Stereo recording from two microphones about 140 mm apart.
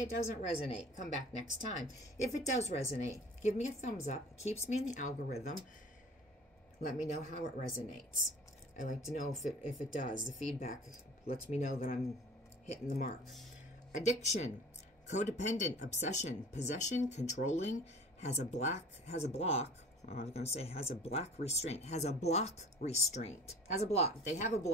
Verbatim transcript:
If it doesn't resonate, come back next time. If it does resonate, give me a thumbs up. It keeps me in the algorithm. Let me know how it resonates. I like to know if it, if it does. The feedback lets me know that I'm hitting the mark. Addiction, codependent, obsession, possession, controlling, has a black, has a block. Oh, I was going to say has a black restraint, has a block restraint, has a block. They have a block.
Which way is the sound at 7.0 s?
60° left (ahead or behind).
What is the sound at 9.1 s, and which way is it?
A woman's voice, 55° left (ahead or behind).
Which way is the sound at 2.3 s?
55° left (ahead or behind).